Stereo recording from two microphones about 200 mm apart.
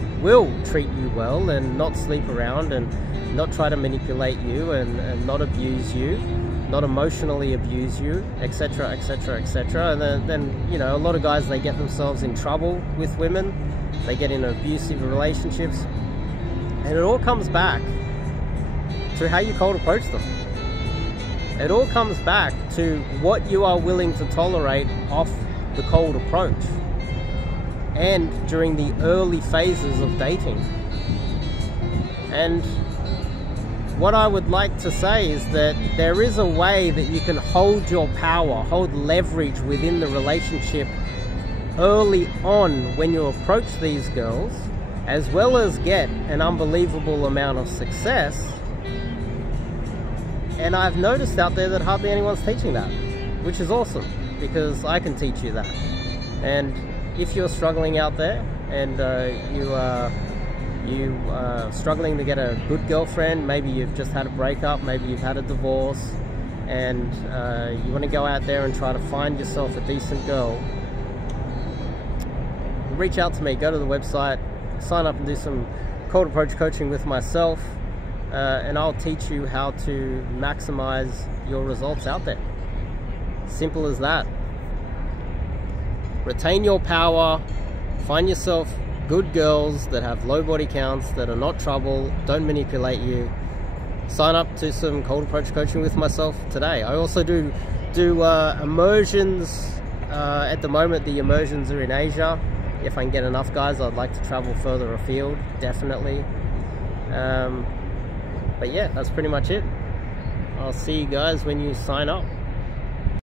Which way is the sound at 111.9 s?
10° right (ahead or behind).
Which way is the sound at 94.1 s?
10° right (ahead or behind).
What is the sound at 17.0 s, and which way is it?
Speech, 25° right (ahead or behind).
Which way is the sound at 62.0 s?
20° right (ahead or behind).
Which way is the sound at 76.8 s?
20° right (ahead or behind).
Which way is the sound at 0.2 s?
20° right (ahead or behind).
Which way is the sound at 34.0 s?
20° right (ahead or behind).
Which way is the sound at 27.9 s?
20° right (ahead or behind).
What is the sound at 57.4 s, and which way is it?
Speech, 15° right (ahead or behind).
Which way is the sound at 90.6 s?
10° right (ahead or behind).